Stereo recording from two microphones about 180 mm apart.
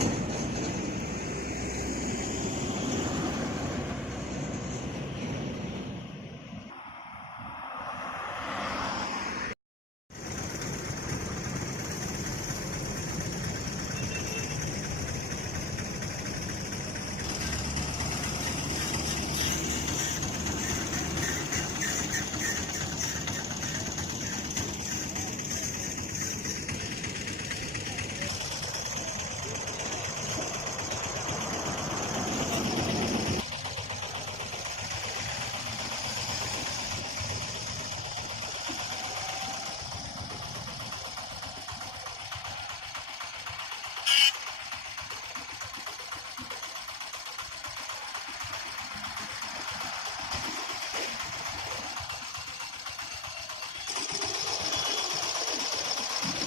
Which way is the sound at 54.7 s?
25° right (ahead or behind).